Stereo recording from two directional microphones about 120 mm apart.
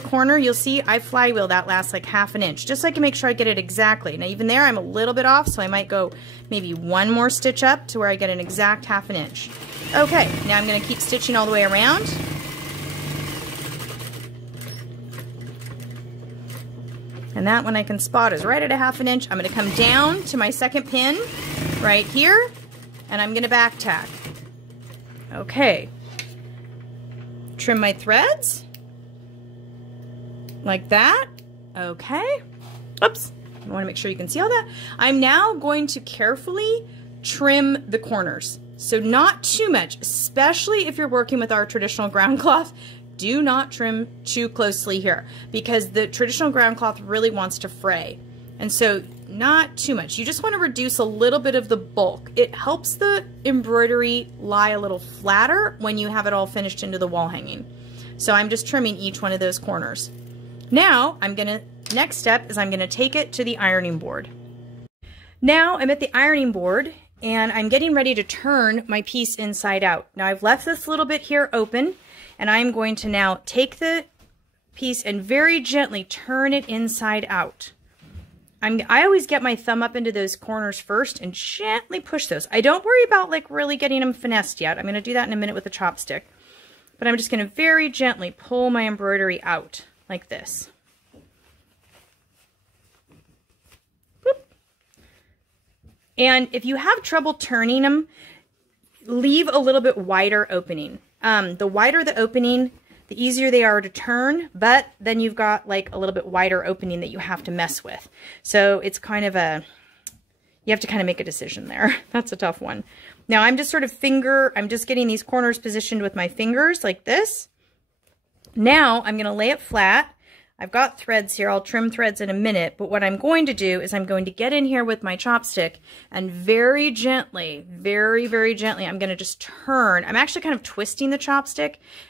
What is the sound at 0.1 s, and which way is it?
Speech, 30° right (ahead or behind).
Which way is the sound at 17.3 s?
25° right (ahead or behind).